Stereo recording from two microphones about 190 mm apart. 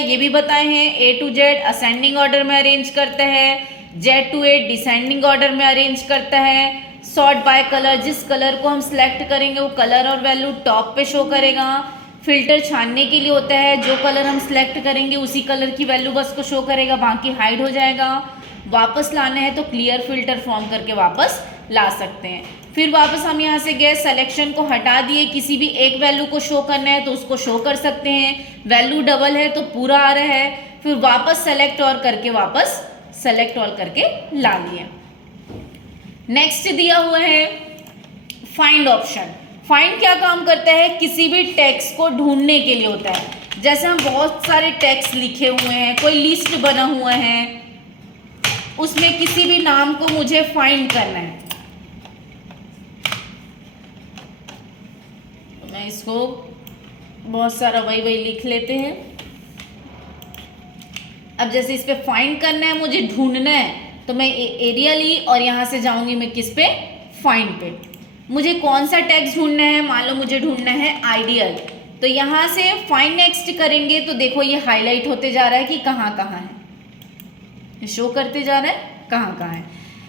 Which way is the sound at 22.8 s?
55° left (ahead or behind).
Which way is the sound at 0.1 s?
60° left (ahead or behind).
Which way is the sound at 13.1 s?
60° left (ahead or behind).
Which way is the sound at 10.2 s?
55° left (ahead or behind).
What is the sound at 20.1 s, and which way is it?
A woman's voice, 55° left (ahead or behind).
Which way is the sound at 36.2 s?
60° left (ahead or behind).